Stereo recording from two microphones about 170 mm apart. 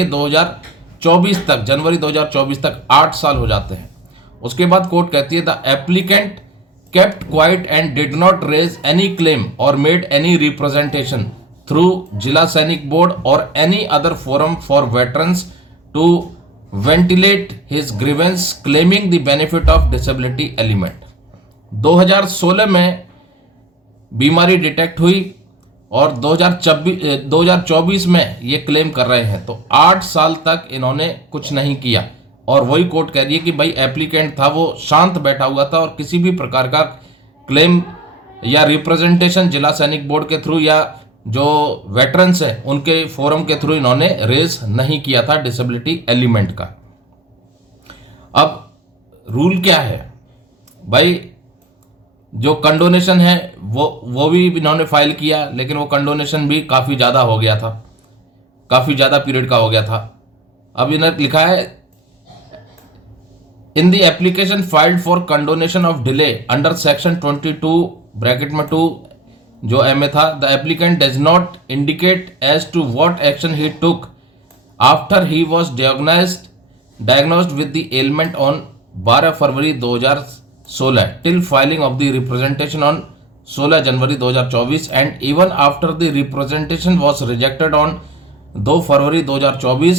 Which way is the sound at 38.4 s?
35° right (ahead or behind).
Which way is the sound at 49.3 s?
35° right (ahead or behind).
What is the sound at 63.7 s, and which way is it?
A man's voice, 35° right (ahead or behind).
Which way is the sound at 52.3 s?
35° right (ahead or behind).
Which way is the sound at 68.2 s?
35° right (ahead or behind).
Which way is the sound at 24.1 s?
35° right (ahead or behind).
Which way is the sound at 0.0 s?
35° right (ahead or behind).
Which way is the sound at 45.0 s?
30° right (ahead or behind).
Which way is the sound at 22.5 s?
30° right (ahead or behind).